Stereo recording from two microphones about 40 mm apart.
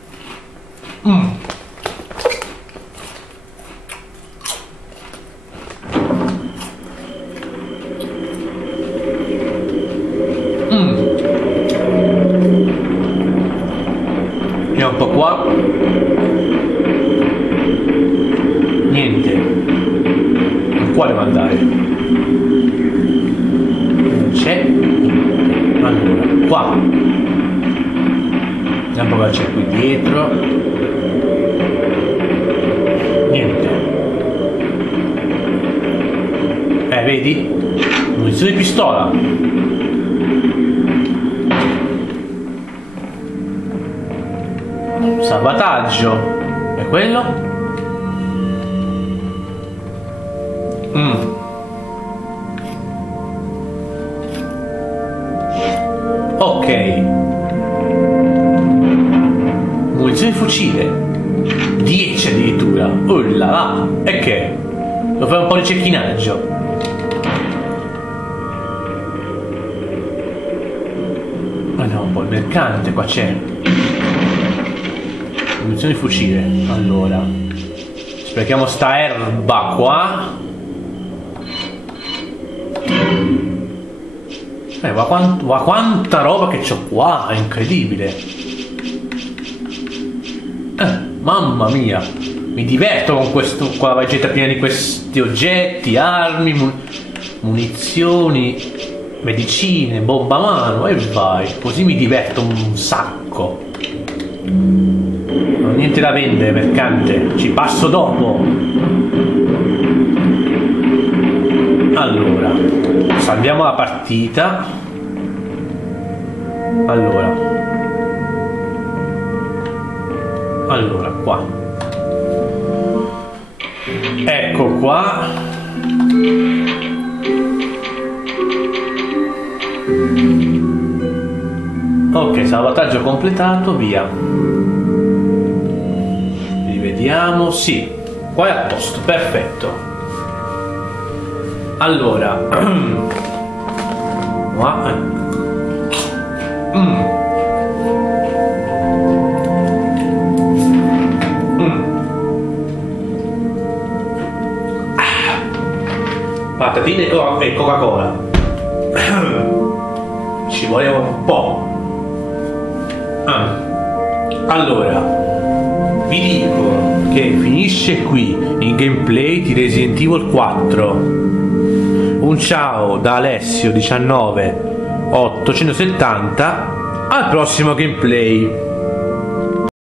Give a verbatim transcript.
음. E un po' qua. Niente. A quale mandare? Non c'è. Allora, qua. Vediamo cosa c'è qui dietro. Niente. Eh, vedi? Munizione di pistola. Salvataggio. E quello? Mm. Ok. Munizione di fucile. dieci addirittura. Oh là là. E che? Devo fare un po' di cecchinaggio. Andiamo un po' il mercante, qua c'è. Munizione di fucile. Allora, sprechiamo sta erba qua. Eh, ma, quant ma quanta roba che c'ho qua, è incredibile. Eh, mamma mia, mi diverto con questo, con la vagetta piena di questi oggetti, armi, mun munizioni, medicine, bomba a mano e vai, così mi diverto un sacco. Non ho niente da vendere, mercante, ci passo dopo. Allora, salviamo la partita. Allora, allora qua, ecco qua. Ok, salvataggio completato, via. Rivediamo, sì, qua è a posto, perfetto. Allora, qua, mm. Mm. Ah. Patatine e Coca-Cola. Ci voleva un po'. Ah. Allora, vi dico che finisce qui il gameplay di Resident Evil quattro. Un ciao da Alessio diciannove ottocentosettanta al prossimo gameplay.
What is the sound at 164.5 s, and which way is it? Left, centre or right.
Speech, centre.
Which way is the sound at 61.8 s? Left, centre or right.
Left.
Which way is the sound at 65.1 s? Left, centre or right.
Left.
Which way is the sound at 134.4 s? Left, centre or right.
Centre.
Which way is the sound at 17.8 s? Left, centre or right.
Centre.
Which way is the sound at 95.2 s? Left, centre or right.
Left.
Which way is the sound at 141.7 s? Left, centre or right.
Left.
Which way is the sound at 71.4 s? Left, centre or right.
Centre.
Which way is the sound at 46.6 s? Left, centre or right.
Left.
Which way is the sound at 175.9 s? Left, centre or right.
Left.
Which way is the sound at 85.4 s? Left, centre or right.
Left.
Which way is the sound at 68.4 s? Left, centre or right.
Centre.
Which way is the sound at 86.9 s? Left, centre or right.
Left.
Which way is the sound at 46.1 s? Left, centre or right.
Left.